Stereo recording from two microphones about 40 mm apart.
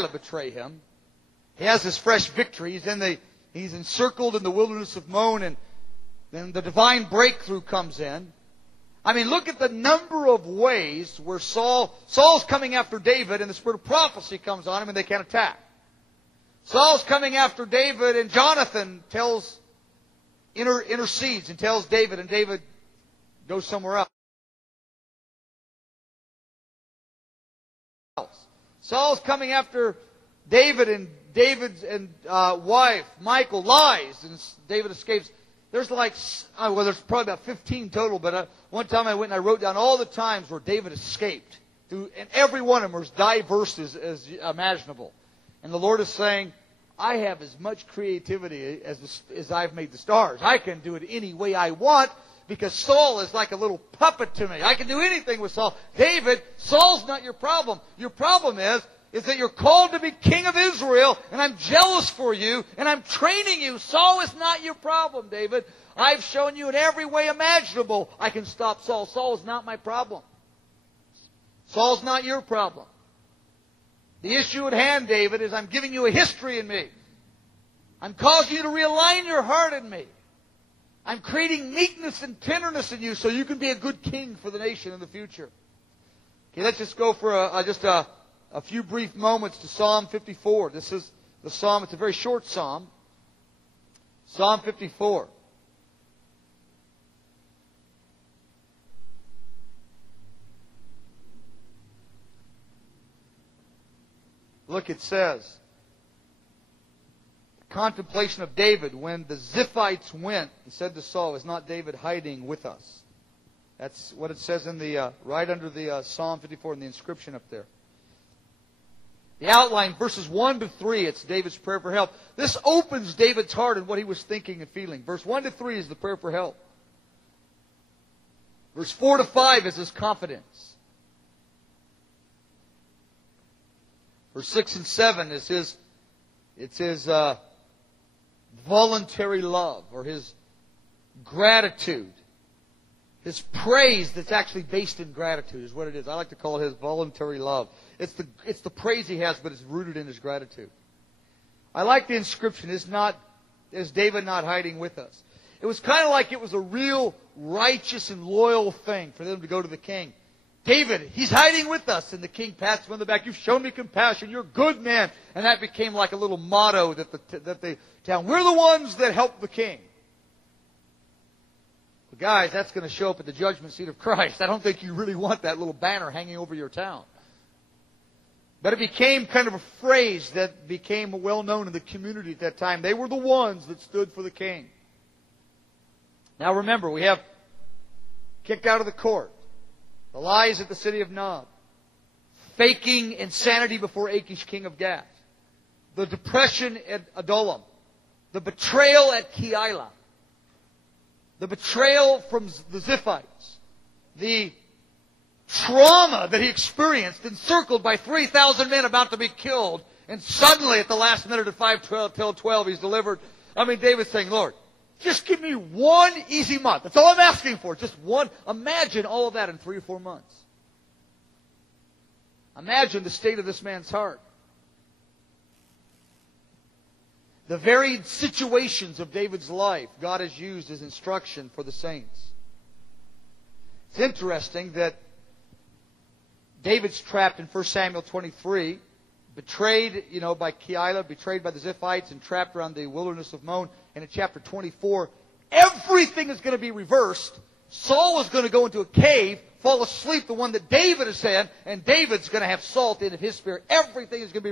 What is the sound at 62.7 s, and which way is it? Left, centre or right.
A man's voice, right.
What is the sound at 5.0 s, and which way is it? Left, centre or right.
A woman's voice, centre.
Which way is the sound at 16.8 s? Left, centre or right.
Right.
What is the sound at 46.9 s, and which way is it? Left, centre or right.
A man's voice, right.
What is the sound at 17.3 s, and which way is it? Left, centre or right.
A woman's voice, centre.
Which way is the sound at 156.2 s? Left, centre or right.
Right.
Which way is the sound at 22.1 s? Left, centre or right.
Right.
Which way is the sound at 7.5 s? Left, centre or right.
Right.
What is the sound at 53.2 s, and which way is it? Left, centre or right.
A man's voice, right.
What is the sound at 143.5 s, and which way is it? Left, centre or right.
A man's voice, right.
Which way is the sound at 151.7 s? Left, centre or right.
Right.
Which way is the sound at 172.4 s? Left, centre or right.
Right.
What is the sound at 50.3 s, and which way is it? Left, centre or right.
A man's voice, right.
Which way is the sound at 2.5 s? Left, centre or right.
Right.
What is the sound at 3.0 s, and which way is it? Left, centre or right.
A man's voice, centre.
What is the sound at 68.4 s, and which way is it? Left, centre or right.
A man's voice, right.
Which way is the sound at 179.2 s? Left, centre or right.
Right.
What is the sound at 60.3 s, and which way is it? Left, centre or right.
A man's voice, centre.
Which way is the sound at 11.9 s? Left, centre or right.
Right.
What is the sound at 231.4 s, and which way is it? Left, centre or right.
A man's voice, right.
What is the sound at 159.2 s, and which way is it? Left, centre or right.
A man's voice, right.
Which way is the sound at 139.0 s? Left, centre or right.
Right.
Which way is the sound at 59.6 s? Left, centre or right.
Right.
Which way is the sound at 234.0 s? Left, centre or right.
Right.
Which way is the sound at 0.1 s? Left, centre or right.
Centre.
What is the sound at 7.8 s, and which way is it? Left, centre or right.
A woman's voice, right.